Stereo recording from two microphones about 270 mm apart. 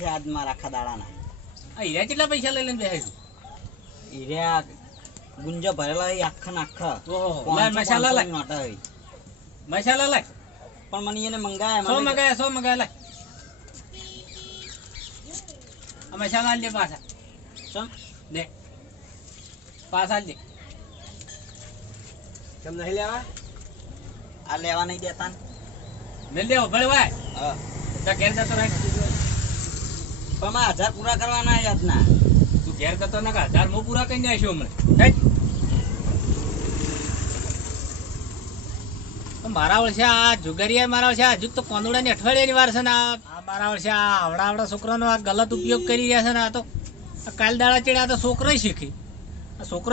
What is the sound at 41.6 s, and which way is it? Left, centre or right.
Speech, left.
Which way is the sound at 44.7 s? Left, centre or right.
Centre.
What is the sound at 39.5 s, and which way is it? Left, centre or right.
Speech, left.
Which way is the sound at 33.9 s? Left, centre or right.
Left.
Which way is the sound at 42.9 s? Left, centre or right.
Left.